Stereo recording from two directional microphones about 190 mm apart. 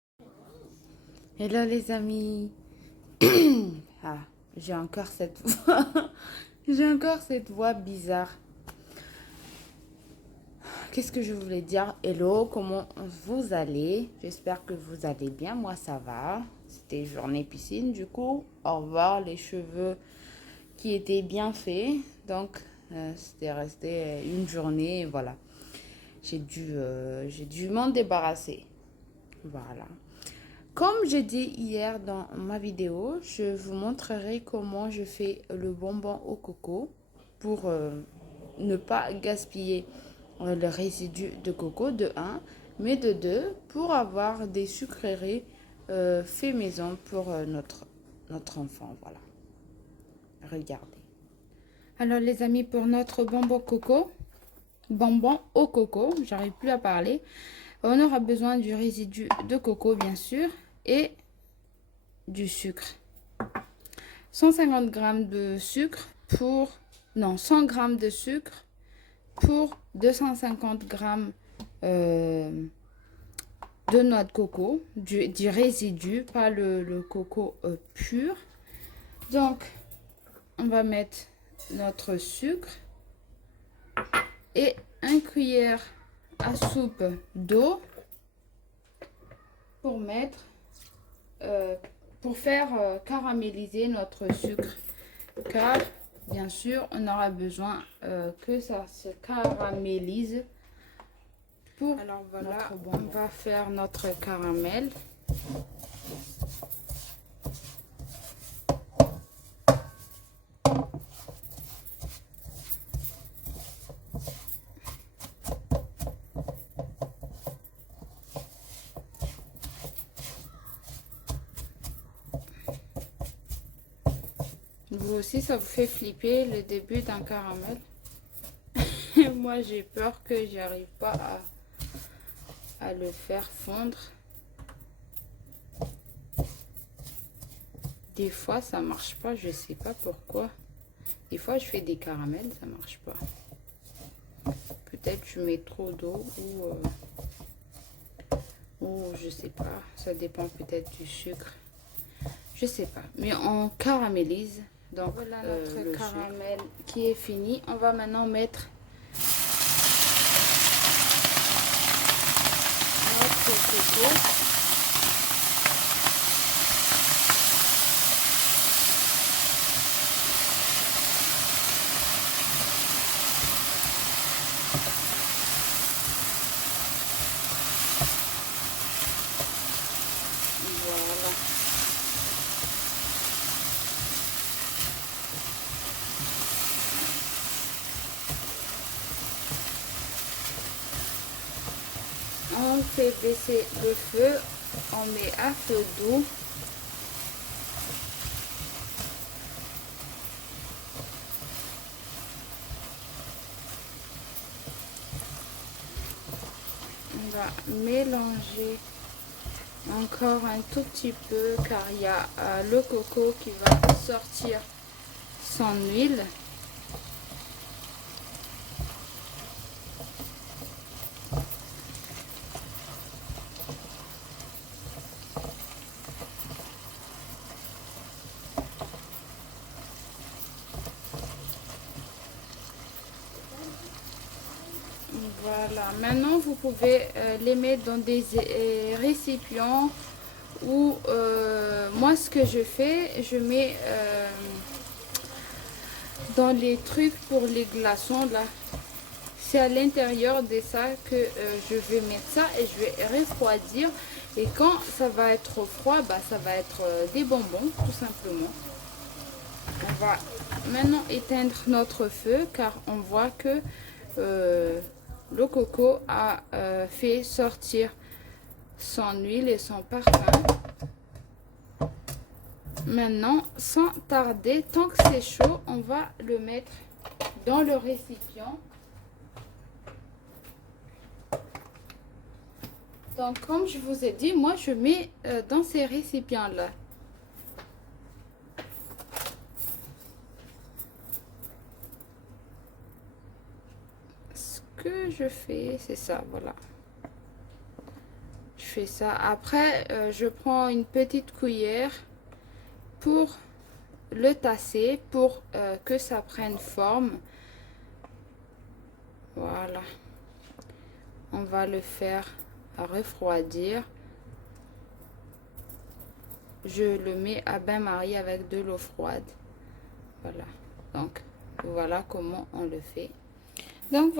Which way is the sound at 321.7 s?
55° left (ahead or behind).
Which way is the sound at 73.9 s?
60° left (ahead or behind).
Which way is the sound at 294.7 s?
60° left (ahead or behind).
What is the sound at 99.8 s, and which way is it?
A woman's voice, 35° left (ahead or behind).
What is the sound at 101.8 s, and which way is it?
Speech, 60° left (ahead or behind).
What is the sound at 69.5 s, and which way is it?
Speech, 50° left (ahead or behind).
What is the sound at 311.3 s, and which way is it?
A woman's voice, 60° left (ahead or behind).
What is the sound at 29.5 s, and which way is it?
A woman's voice, 20° left (ahead or behind).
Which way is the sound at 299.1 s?
60° left (ahead or behind).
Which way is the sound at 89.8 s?
35° left (ahead or behind).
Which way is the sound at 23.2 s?
15° left (ahead or behind).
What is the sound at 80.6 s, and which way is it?
Speech, 55° left (ahead or behind).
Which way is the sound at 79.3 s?
40° left (ahead or behind).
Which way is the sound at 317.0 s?
60° left (ahead or behind).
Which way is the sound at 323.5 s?
5° right (ahead or behind).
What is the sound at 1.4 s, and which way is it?
Speech, 15° left (ahead or behind).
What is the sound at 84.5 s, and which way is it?
Speech, 55° left (ahead or behind).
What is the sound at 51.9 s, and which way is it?
Speech, 55° left (ahead or behind).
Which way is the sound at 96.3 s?
55° left (ahead or behind).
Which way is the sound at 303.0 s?
60° left (ahead or behind).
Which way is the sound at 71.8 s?
50° left (ahead or behind).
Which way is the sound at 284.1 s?
40° left (ahead or behind).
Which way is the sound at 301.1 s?
60° left (ahead or behind).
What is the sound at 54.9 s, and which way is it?
Speech, 50° left (ahead or behind).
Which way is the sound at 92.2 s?
50° left (ahead or behind).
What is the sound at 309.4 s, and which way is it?
A woman's voice, 65° left (ahead or behind).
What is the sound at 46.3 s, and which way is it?
A woman's voice, 15° left (ahead or behind).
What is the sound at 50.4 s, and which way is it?
A woman's voice, 15° left (ahead or behind).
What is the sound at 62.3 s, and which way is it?
Speech, 50° left (ahead or behind).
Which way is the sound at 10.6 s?
15° left (ahead or behind).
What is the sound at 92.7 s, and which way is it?
A woman's voice, 45° left (ahead or behind).